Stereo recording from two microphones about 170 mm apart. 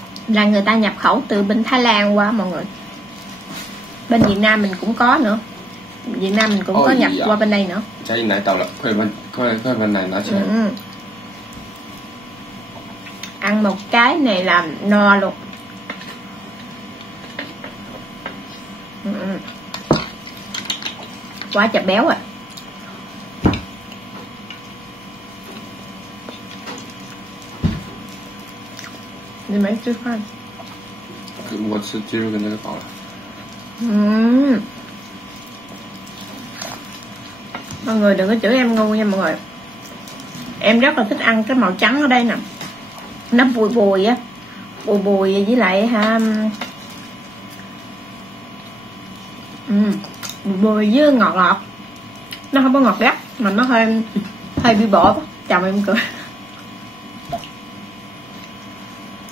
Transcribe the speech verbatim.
là người ta nhập khẩu từ bên Thái Lan qua mọi người. Bên Việt Nam mình cũng có nữa. Việt Nam mình cũng Ôi có nhập dạ. qua bên đây nữa. Trái này tàu là khơi bên khơi khơi bên này nó sẽ ừ. ăn một cái này làm no luôn. Ừ. Quá chặt béo rồi. Đi mấy chút thôi.我吃鸡肉跟那个饱了。嗯. Mọi người đừng có chửi em ngu nha mọi người. Em rất là thích ăn cái màu trắng ở đây nè. Nó bùi bùi á. Bùi bùi với lại ha. Ừ. Bùi bùi với ngọt ngọt. Nó không có ngọt gắt mà nó hơi hơi bị bổ. Chồng em cười.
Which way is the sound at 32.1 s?
20° left (ahead or behind).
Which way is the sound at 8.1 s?
25° left (ahead or behind).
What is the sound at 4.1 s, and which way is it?
A woman's voice, 5° right (ahead or behind).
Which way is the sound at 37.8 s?
5° right (ahead or behind).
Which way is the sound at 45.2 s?
10° right (ahead or behind).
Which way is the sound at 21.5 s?
10° right (ahead or behind).